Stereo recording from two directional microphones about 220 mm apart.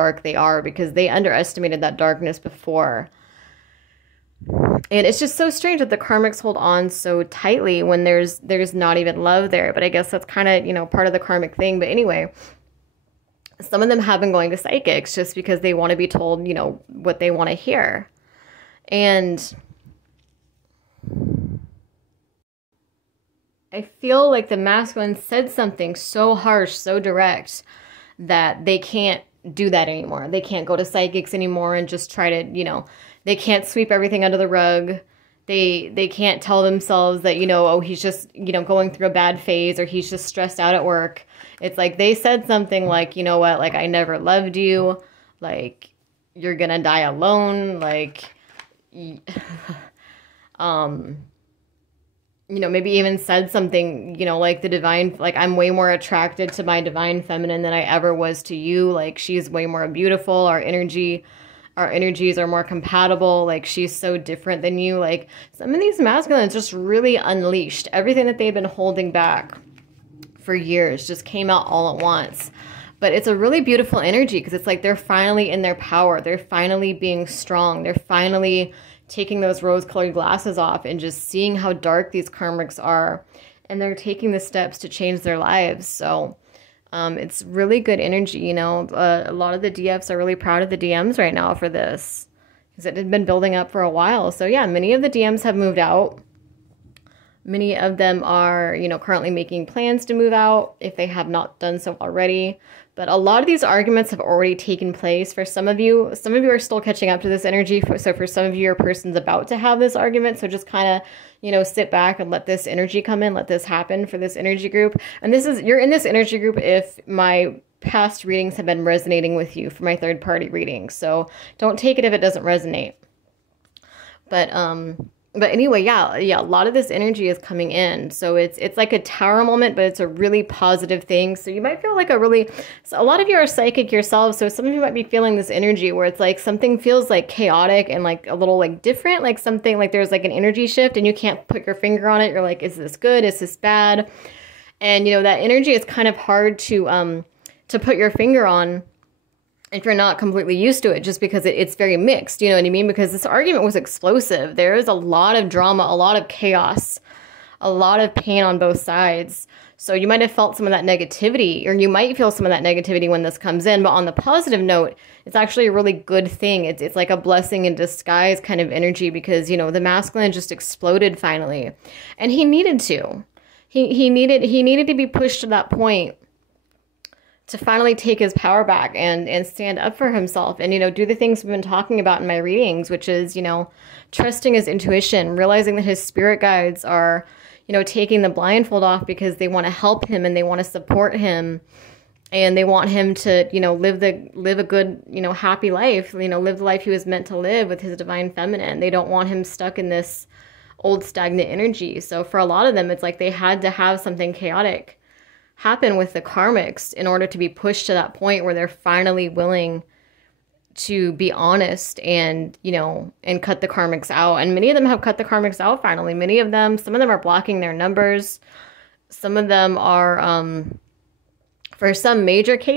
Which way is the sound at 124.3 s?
40° right (ahead or behind).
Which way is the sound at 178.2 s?
40° right (ahead or behind).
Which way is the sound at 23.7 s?
10° right (ahead or behind).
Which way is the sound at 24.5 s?
35° right (ahead or behind).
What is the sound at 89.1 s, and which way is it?
Speech, 45° right (ahead or behind).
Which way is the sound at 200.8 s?
45° right (ahead or behind).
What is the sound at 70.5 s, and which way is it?
Speech, 35° right (ahead or behind).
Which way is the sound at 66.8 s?
35° right (ahead or behind).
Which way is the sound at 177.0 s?
40° right (ahead or behind).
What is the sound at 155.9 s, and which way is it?
A woman's voice, 35° right (ahead or behind).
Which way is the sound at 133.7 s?
40° right (ahead or behind).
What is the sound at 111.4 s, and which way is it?
Speech, 30° right (ahead or behind).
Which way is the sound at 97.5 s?
40° right (ahead or behind).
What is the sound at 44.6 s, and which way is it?
A woman's voice, 35° right (ahead or behind).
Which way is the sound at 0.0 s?
35° right (ahead or behind).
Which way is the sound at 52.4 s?
40° right (ahead or behind).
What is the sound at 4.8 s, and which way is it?
Speech, 35° right (ahead or behind).